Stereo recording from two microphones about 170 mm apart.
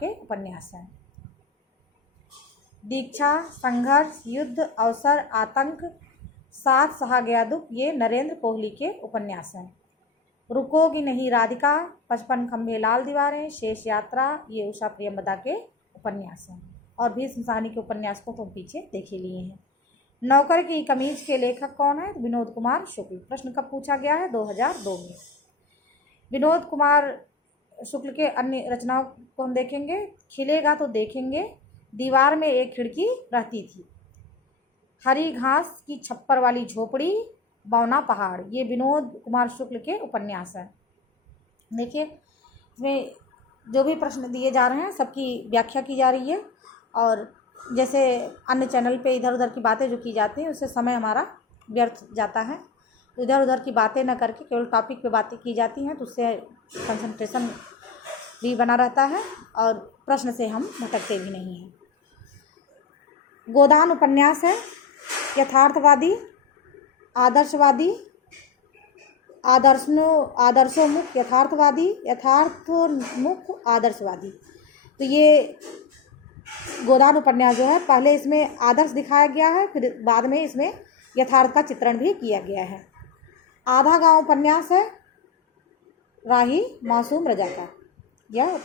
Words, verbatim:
के उपन्यास हैं। दीक्षा, संघर्ष, युद्ध, अवसर, आतंक, साथ सहा गया दुख, ये नरेंद्र कोहली के उपन्यास हैं। रुकोगी नहीं राधिका, पचपन खंभे लाल दीवारें, शेष यात्रा, ये उषा प्रियंवदा के उपन्यास हैं। और भीष्म साहनी के उपन्यास को तो पीछे देख ही लिए हैं। नौकर की कमीज के लेखक कौन है? विनोद कुमार शुक्ल। प्रश्न कब पूछा गया है? दो हज़ार दो में। विनोद कुमार शुक्ल के अन्य रचनाओं को हम देखेंगे। खिलेगा तो देखेंगे, दीवार में एक खिड़की रहती थी, हरी घास की छप्पर वाली झोपड़ी, बौना पहाड़, ये विनोद कुमार शुक्ल के उपन्यास हैं। देखिए इसमें जो भी प्रश्न दिए जा रहे हैं सबकी व्याख्या की जा रही है, और जैसे अन्य चैनल पे इधर उधर की बातें जो की जाती हैं उससे समय हमारा व्यर्थ जाता है। तो इधर उधर की बातें न करके केवल टॉपिक पे बातें की जाती हैं, तो उससे कंसंट्रेशन भी बना रहता है और प्रश्न से हम भटकते भी नहीं हैं। गोदान उपन्यास है यथार्थवादी, आदर्शवादी, आदर्शनो आदर्शोन्मुख, यथार्थवादी, यथार्थोन्मुख, आदर्शवादी। तो ये गोदान उपन्यास जो है पहले इसमें आदर्श दिखाया गया है, फिर बाद में इसमें यथार्थ का चित्रण भी किया गया है। आधा गांव उपन्यास है राही मासूम रजा का। यह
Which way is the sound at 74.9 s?
20° left (ahead or behind).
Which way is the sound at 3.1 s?
10° left (ahead or behind).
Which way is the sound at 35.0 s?
15° left (ahead or behind).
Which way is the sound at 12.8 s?
15° left (ahead or behind).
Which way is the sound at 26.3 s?
10° left (ahead or behind).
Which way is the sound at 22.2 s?
10° left (ahead or behind).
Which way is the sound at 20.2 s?
10° left (ahead or behind).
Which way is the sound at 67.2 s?
25° left (ahead or behind).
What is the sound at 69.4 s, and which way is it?
A woman's voice, 25° left (ahead or behind).